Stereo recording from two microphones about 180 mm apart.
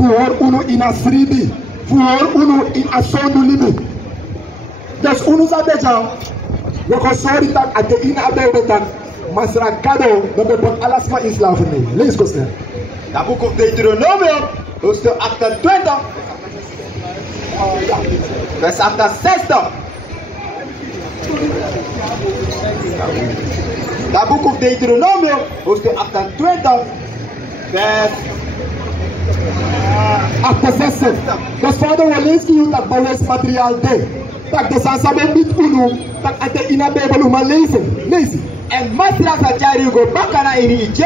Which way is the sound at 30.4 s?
10° right (ahead or behind).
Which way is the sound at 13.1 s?
5° right (ahead or behind).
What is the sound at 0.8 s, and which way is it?
A man's voice, 5° right (ahead or behind).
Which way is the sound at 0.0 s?
10° right (ahead or behind).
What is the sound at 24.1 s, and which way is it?
A man's voice, 20° right (ahead or behind).